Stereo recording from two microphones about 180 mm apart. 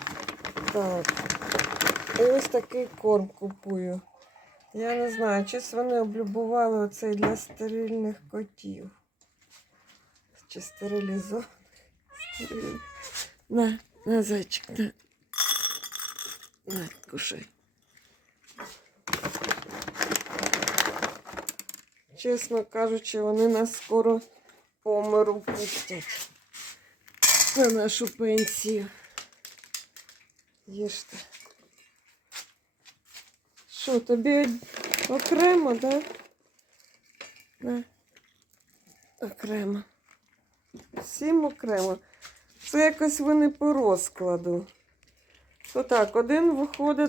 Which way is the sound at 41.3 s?
10° right (ahead or behind).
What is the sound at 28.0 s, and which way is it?
Speech, 10° right (ahead or behind).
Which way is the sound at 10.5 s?
15° right (ahead or behind).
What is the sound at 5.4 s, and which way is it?
Speech, 15° right (ahead or behind).